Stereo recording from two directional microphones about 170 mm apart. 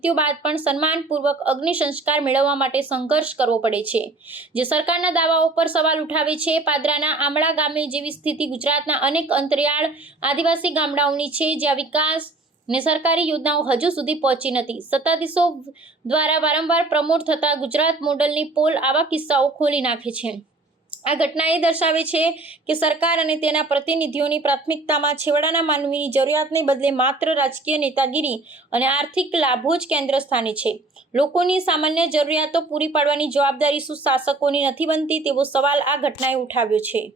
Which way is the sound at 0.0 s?
10° right (ahead or behind).